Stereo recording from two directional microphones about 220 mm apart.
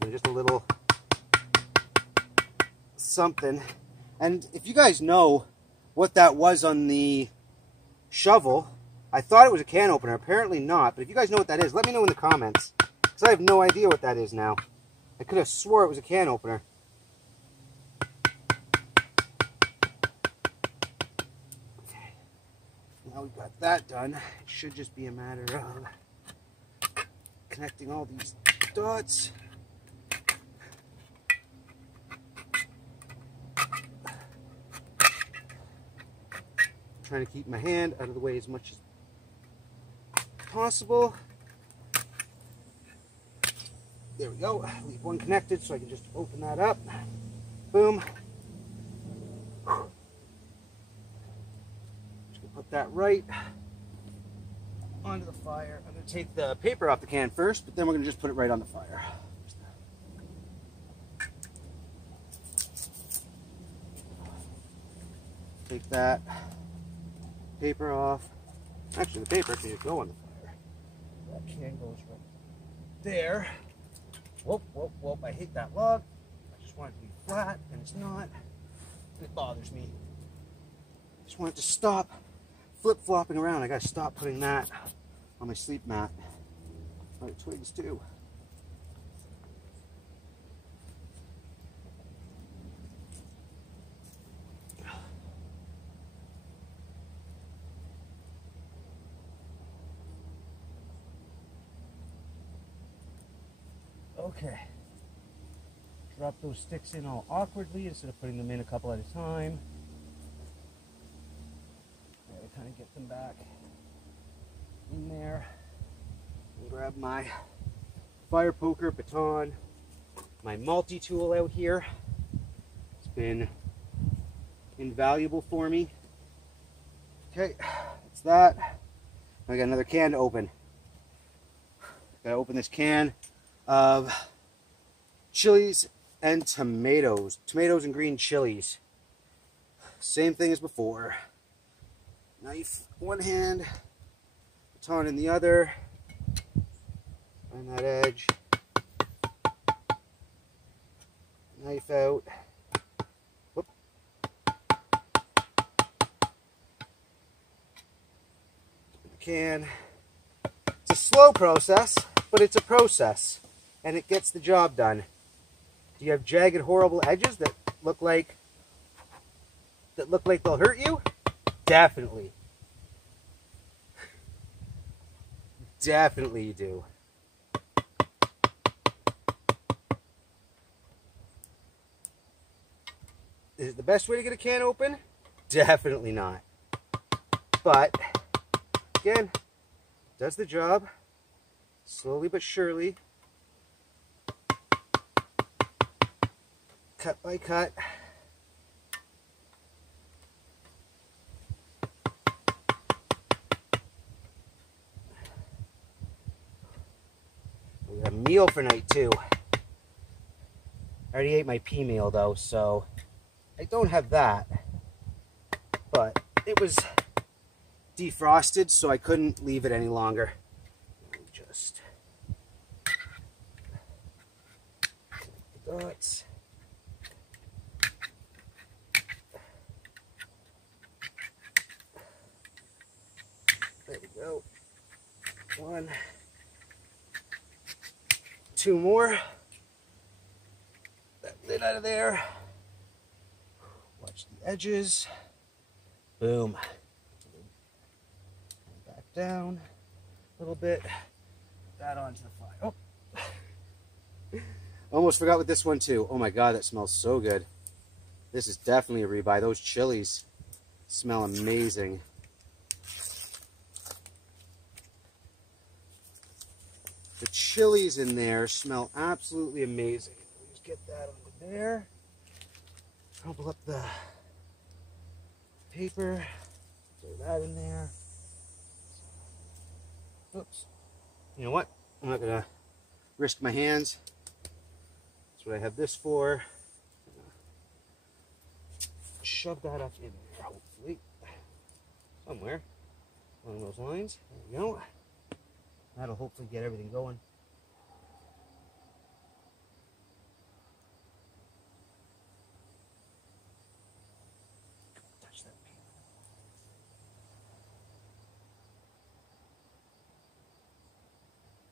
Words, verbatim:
just a little something. And if you guys know what that was on the shovel, I thought it was a can opener. Apparently not. But if you guys know what that is, let me know in the comments. Because I have no idea what that is now. I could have swore it was a can opener. Okay. Now we've got that done. It should just be a matter of connecting all these dots. Trying to keep my hand out of the way as much as possible. There we go. Leave one connected so I can just open that up. Boom. Just gonna put that right onto the fire. I'm gonna take the paper off the can first, but then we're gonna just put it right on the fire. Take that paper off. Actually, the paper can go on the fire. That can goes right there. Whoop, whoop, whoop. I hate that log. I just want it to be flat, and it's not. And it bothers me. I just want it to stop flip-flopping around. I gotta stop putting that on my sleep mat. Like twigs too. Okay, drop those sticks in all awkwardly instead of putting them in a couple at a time. I gotta kind of get them back in there. And grab my fire poker, baton, my multi-tool out here. It's been invaluable for me. Okay, that's that. I got another can to open. Gotta open this can of chilies and tomatoes. Tomatoes and green chilies. Same thing as before. Knife one hand, baton in the other. Find that edge. Knife out. Whoop. can, it's a slow process, but it's a process, and it gets the job done. Do you have jagged, horrible edges that look like, that look like they'll hurt you? Definitely. Definitely you do. Is it the best way to get a can open? Definitely not. But, again, does the job, slowly but surely, cut by cut. We got a meal for night too. I already ate my pea meal though, so I don't have that. But it was defrosted, so I couldn't leave it any longer. Just the dots. There we go. One, two more. That lid out of there. Watch the edges. Boom. Back down a little bit. That onto the fire. Oh. Almost forgot with this one too. Oh my god, that smells so good. This is definitely a rebuy. Those chilies smell amazing. The chilies in there smell absolutely amazing. Just get that onto there. Crumple up the paper. Throw that in there. Oops. You know what? I'm not going to risk my hands. That's what I have this for. Shove that up in there, hopefully. Somewhere along those lines. There we go. That'll hopefully get everything going. Touch that paper.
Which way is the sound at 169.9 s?
5° right (ahead or behind).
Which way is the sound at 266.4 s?
15° right (ahead or behind).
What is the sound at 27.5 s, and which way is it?
Speech, 10° right (ahead or behind).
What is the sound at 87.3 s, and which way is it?
Speech, 10° right (ahead or behind).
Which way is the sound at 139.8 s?
15° right (ahead or behind).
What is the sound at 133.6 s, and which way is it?
Speech, 15° right (ahead or behind).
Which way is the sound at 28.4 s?
5° right (ahead or behind).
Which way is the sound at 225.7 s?
5° right (ahead or behind).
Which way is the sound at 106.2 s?
5° left (ahead or behind).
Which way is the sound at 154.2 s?
5° right (ahead or behind).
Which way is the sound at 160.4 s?
5° right (ahead or behind).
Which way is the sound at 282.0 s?
5° right (ahead or behind).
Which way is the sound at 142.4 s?
10° right (ahead or behind).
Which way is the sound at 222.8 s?
5° right (ahead or behind).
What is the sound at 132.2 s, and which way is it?
Speech, 5° right (ahead or behind).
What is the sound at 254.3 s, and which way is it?
Speech, 10° right (ahead or behind).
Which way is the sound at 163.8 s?
10° right (ahead or behind).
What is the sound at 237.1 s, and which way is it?
Finger snapping, 5° right (ahead or behind).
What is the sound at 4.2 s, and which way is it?
Speech, 20° right (ahead or behind).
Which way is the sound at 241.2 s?
5° right (ahead or behind).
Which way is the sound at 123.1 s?
5° left (ahead or behind).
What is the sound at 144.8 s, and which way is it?
Speech, 15° right (ahead or behind).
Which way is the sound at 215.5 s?
5° right (ahead or behind).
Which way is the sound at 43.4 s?
5° right (ahead or behind).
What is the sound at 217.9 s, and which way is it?
Speech, 10° right (ahead or behind).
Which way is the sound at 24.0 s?
15° right (ahead or behind).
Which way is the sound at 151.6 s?
15° right (ahead or behind).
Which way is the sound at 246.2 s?
Centre (ahead or behind).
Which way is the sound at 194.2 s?
5° right (ahead or behind).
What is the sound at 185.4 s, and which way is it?
Music, 10° right (ahead or behind).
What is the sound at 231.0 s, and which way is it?
Duck, 5° right (ahead or behind).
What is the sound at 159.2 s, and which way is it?
Speech, 10° right (ahead or behind).